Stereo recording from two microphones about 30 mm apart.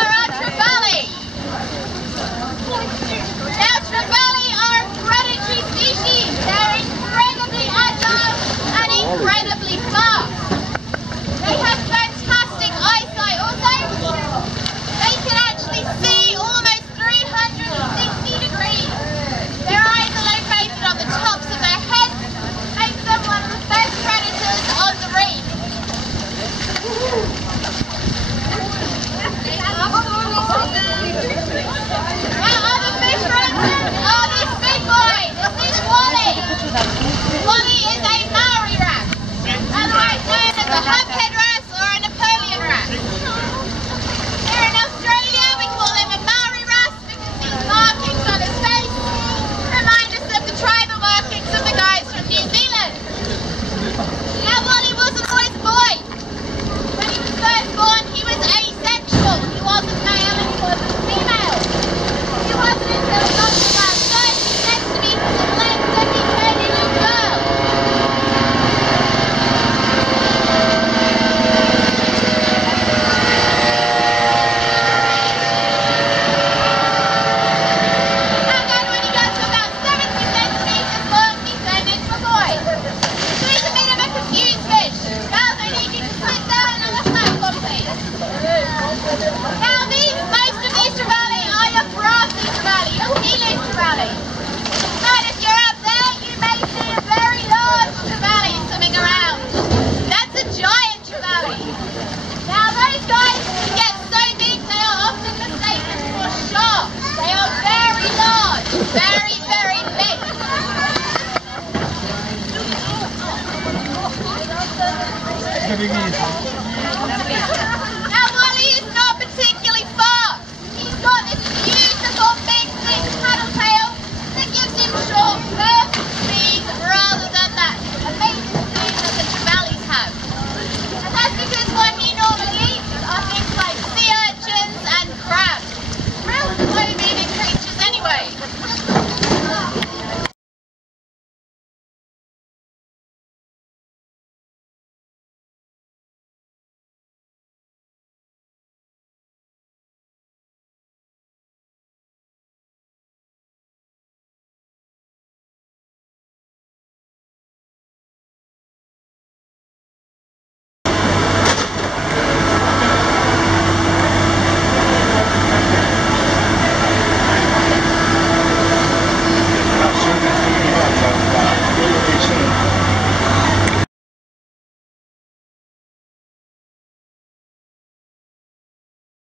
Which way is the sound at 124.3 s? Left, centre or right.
Left.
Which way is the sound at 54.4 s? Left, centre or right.
Left.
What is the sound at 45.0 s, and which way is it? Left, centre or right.
Vehicle, centre.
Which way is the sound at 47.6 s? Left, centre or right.
Left.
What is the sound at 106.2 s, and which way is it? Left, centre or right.
Children playing, left.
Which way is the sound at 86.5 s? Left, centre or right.
Left.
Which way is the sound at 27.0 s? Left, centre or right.
Left.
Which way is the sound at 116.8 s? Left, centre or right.
Left.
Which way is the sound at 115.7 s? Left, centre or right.
Left.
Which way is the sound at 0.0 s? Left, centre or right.
Left.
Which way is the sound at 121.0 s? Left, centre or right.
Left.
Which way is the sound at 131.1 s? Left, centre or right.
Left.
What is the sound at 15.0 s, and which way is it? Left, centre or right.
Vehicle, left.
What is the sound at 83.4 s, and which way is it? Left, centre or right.
Children playing, left.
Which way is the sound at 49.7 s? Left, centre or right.
Centre.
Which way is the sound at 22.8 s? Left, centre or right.
Left.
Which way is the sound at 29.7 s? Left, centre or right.
Left.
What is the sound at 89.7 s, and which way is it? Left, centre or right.
Children playing, left.